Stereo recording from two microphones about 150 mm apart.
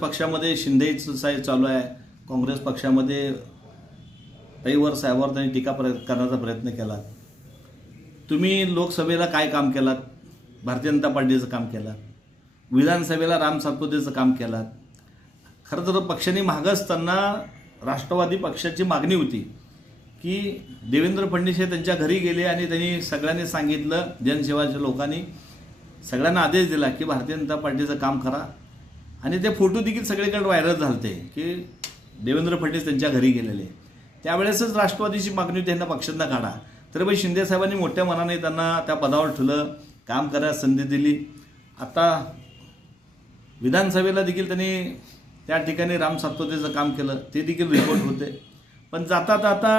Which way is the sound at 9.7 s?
10° right (ahead or behind).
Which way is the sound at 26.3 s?
5° left (ahead or behind).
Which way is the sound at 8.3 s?
5° right (ahead or behind).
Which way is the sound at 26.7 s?
10° right (ahead or behind).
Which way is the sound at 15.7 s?
15° right (ahead or behind).